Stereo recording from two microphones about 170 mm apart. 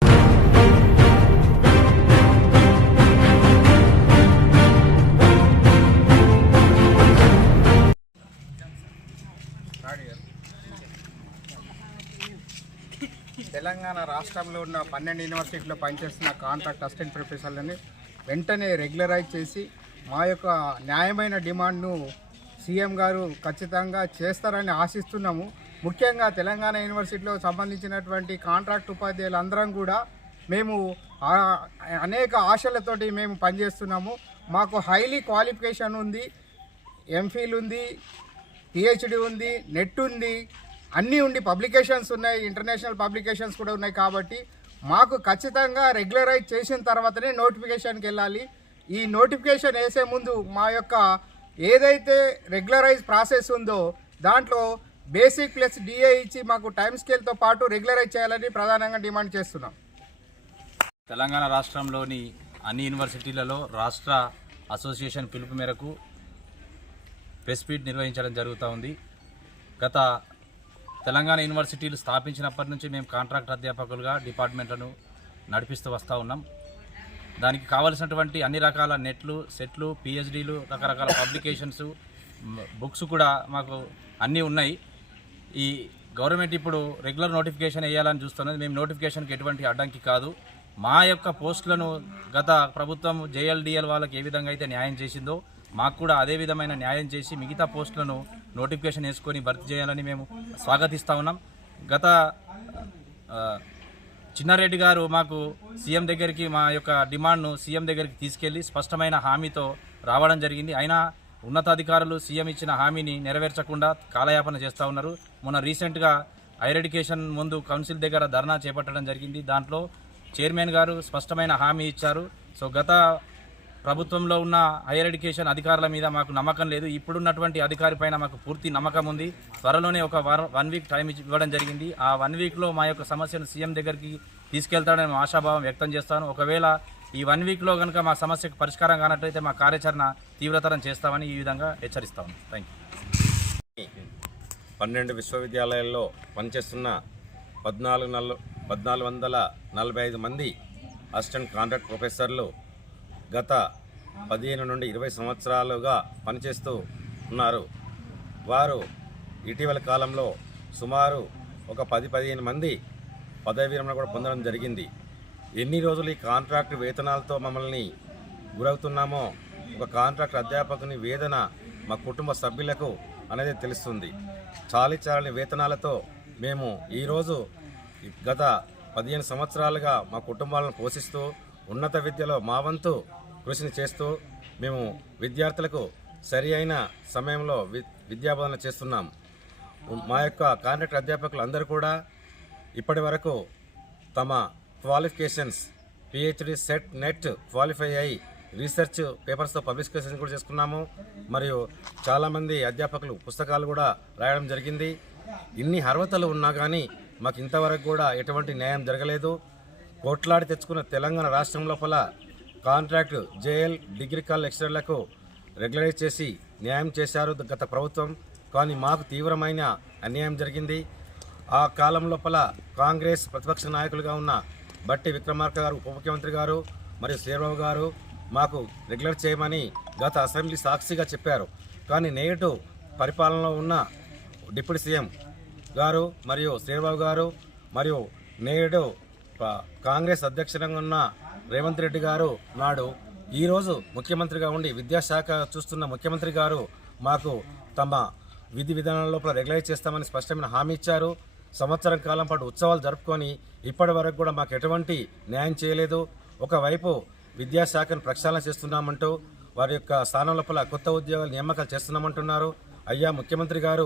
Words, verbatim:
తెలంగాణ రాష్ట్రంలో ఉన్న పన్నెండు యూనివర్సిటీలో పనిచేస్తున్న కాంట్రాక్ట్ అసిస్టెంట్ ప్రొఫెసర్లని వెంటనే రెగ్యులరైజ్ చేసి మా యొక్క న్యాయమైన డిమాండ్ను సీఎం గారు ఖచ్చితంగా చేస్తారని ఆశిస్తున్నాము. ముఖ్యంగా తెలంగాణ యూనివర్సిటీలో సంబంధించినటువంటి కాంట్రాక్ట్ ఉపాధ్యాయులందరం కూడా మేము అనేక ఆశలతోటి మేము పనిచేస్తున్నాము. మాకు హైలీ క్వాలిఫికేషన్ ఉంది, ఎంఫిల్ ఉంది, పిహెచ్డి ఉంది, నెట్ ఉంది, అన్నీ ఉండి పబ్లికేషన్స్ ఉన్నాయి, ఇంటర్నేషనల్ పబ్లికేషన్స్ కూడా ఉన్నాయి. కాబట్టి మాకు ఖచ్చితంగా రెగ్యులరైజ్ చేసిన తర్వాతనే నోటిఫికేషన్కి వెళ్ళాలి. ఈ నోటిఫికేషన్ వేసే ముందు మా యొక్క ఏదైతే రెగ్యులరైజ్ ప్రాసెస్ ఉందో దాంట్లో బేసిక్ ప్లస్ డిఏ ఇచ్చి మాకు టైం స్కేల్తో పాటు రెగ్యులరైజ్ చేయాలని ప్రధానంగా డిమాండ్ చేస్తున్నాం. తెలంగాణ రాష్ట్రంలోని అన్ని యూనివర్సిటీలలో రాష్ట్ర అసోసియేషన్ పిలుపు మేరకు ప్రెస్ మీట్ నిర్వహించడం జరుగుతూ ఉంది. గత తెలంగాణ యూనివర్సిటీలు స్థాపించినప్పటి నుంచి మేము కాంట్రాక్ట్ అధ్యాపకులుగా డిపార్ట్మెంట్లను నడిపిస్తూ వస్తూ ఉన్నాం. దానికి కావలసినటువంటి అన్ని రకాల నెట్లు, సెట్లు, పిహెచ్డీలు, రకరకాల పబ్లికేషన్స్, బుక్స్ కూడా మాకు అన్నీ ఉన్నాయి. ఈ గవర్నమెంట్ ఇప్పుడు రెగ్యులర్ నోటిఫికేషన్ వేయాలని చూస్తున్నది. మేము నోటిఫికేషన్కి ఎటువంటి అడ్డంకి కాదు. మా యొక్క పోస్టులను గత ప్రభుత్వం జేఎల్డిఎల్ వాళ్ళకి ఏ విధంగా అయితే న్యాయం చేసిందో మాకు కూడా అదే విధమైన న్యాయం చేసి మిగతా పోస్టులను నోటిఫికేషన్ వేసుకొని భర్తీ చేయాలని మేము స్వాగతిస్తూ ఉన్నాం. గత చిన్నారెడ్డి గారు మాకు సీఎం దగ్గరికి మా యొక్క డిమాండ్ను సీఎం దగ్గరికి తీసుకెళ్లి స్పష్టమైన హామీతో రావడం జరిగింది. అయినా ఉన్నతాధికారులు సీఎం ఇచ్చిన హామీని నెరవేర్చకుండా కాలయాపన చేస్తూ ఉన్నారు. మొన్న రీసెంట్గా హైయర్ ఎడ్యుకేషన్ ముందు కౌన్సిల్ దగ్గర ధర్నా చేపట్టడం జరిగింది. దాంట్లో చైర్మన్ గారు స్పష్టమైన హామీ ఇచ్చారు. సో గత ప్రభుత్వంలో ఉన్న హైయర్ ఎడ్యుకేషన్ అధికారుల మీద మాకు నమ్మకం లేదు. ఇప్పుడున్నటువంటి అధికారి పైన మాకు పూర్తి నమ్మకం ఉంది. త్వరలోనే ఒక వన్ వీక్ టైం ఇవ్వడం జరిగింది. ఆ వన్ వీక్లో మా యొక్క సమస్యను సీఎం దగ్గరికి తీసుకెళ్తాడని ఆశాభావం వ్యక్తం చేస్తాను. ఒకవేళ ఈ వన్ వీక్లో కనుక మా సమస్యకు పరిష్కారం కానట్లయితే మా కార్యాచరణ తీవ్రతరం చేస్తామని ఈ విధంగా హెచ్చరిస్తాము. Thank you. పన్నెండు విశ్వవిద్యాలయాల్లో పనిచేస్తున్న పద్నాలుగు నల్ పద్నాలుగు వందల నలభై ఐదు మంది అసిస్టెంట్ కాంట్రాక్ట్ ప్రొఫెసర్లు గత పదిహేను నుండి ఇరవై సంవత్సరాలుగా పనిచేస్తూ ఉన్నారు. వారు ఇటీవల కాలంలో సుమారు ఒక పది పదిహేను మంది పదవి విరమణ కూడా పొందడం జరిగింది. ఎన్ని రోజులు ఈ కాంట్రాక్ట్ వేతనాలతో మమ్మల్ని గురవుతున్నామో ఒక కాంట్రాక్ట్ అధ్యాపకుని వేదన మా కుటుంబ సభ్యులకు అనేది తెలుస్తుంది. చాలి చాలని వేతనాలతో మేము ఈరోజు గత పదిహేను సంవత్సరాలుగా మా కుటుంబాలను పోషిస్తూ ఉన్నత విద్యలో మా వంతు కృషిని చేస్తూ మేము విద్యార్థులకు సరి అయిన సమయంలో విద్యాబోధన చేస్తున్నాం. మా యొక్క కాంట్రాక్ట్ అధ్యాపకులు అందరూ కూడా ఇప్పటి వరకు తమ qualifications PhD, set, net qualify అయ్యి రీసెర్చ్ పేపర్స్తో పబ్లికేషన్ కూడా చేసుకున్నాము. మరియు చాలామంది అధ్యాపకులు పుస్తకాలు కూడా రాయడం జరిగింది. ఇన్ని అర్హతలు ఉన్నా కానీ మాకు ఇంతవరకు కూడా ఎటువంటి న్యాయం జరగలేదు. కోట్లాడి తెచ్చుకున్న తెలంగాణ రాష్ట్రం లోపల contract JL, degree college లెక్చరర్లకు regularise చేసి న్యాయం చేశారు గత ప్రభుత్వం. కానీ మాకు తీవ్రమైన అన్యాయం జరిగింది. ఆ కాలం లోపల కాంగ్రెస్ ప్రతిపక్ష నాయకులుగా ఉన్న బట్టి విక్రమార్క గారు, ఉప ముఖ్యమంత్రి గారు మరియు శ్రీరావు గారు మాకు రెగ్యులర్ చేయమని గత అసెంబ్లీ సాక్షిగా చెప్పారు. కానీ నేడు పరిపాలనలో ఉన్న డిప్యూటీ సీఎం గారు మరియు శ్రీరావు గారు మరియు నేడు కాంగ్రెస్ అధ్యక్షులంగా ఉన్న రేవంత్ రెడ్డి గారు నాడు ఈరోజు ముఖ్యమంత్రిగా ఉండి విద్యాశాఖ చూస్తున్న ముఖ్యమంత్రి గారు మాకు తమ విధి విధానాల లోపల రెగ్యులైజ్ చేస్తామని స్పష్టమైన హామీ ఇచ్చారు. సంవత్సరం కాలం పాటు ఉత్సవాలు జరుపుకొని ఇప్పటి వరకు కూడా మాకు ఎటువంటి న్యాయం చేయలేదు. ఒకవైపు విద్యాశాఖను ప్రక్షాళన చేస్తున్నామంటూ వారి యొక్క స్థానం లోపల కొత్త ఉద్యోగాలు నియామకాలు చేస్తున్నామంటున్నారు. అయ్యా ముఖ్యమంత్రి గారు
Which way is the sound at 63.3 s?
35° right (ahead or behind).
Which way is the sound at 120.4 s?
35° right (ahead or behind).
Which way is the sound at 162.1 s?
30° right (ahead or behind).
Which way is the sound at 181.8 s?
35° right (ahead or behind).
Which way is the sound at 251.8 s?
35° right (ahead or behind).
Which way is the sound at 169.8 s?
5° right (ahead or behind).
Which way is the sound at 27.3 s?
5° right (ahead or behind).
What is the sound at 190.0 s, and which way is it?
A man's voice, 35° right (ahead or behind).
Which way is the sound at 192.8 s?
30° right (ahead or behind).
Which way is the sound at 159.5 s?
35° right (ahead or behind).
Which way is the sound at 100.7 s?
35° right (ahead or behind).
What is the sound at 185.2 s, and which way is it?
A man's voice, 35° right (ahead or behind).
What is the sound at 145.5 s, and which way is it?
Speech, 35° right (ahead or behind).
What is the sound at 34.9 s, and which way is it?
Speech, 35° right (ahead or behind).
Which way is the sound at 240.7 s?
30° right (ahead or behind).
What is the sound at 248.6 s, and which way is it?
A man's voice, 35° right (ahead or behind).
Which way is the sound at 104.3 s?
40° right (ahead or behind).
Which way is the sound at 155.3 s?
35° right (ahead or behind).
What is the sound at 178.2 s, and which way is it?
A man's voice, 35° right (ahead or behind).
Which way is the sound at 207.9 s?
35° right (ahead or behind).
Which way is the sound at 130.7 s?
40° right (ahead or behind).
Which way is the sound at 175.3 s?
30° right (ahead or behind).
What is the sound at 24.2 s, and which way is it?
Speech, 5° right (ahead or behind).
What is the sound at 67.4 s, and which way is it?
Speech, 35° right (ahead or behind).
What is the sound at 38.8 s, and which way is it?
Speech, 30° right (ahead or behind).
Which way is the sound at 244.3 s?
35° right (ahead or behind).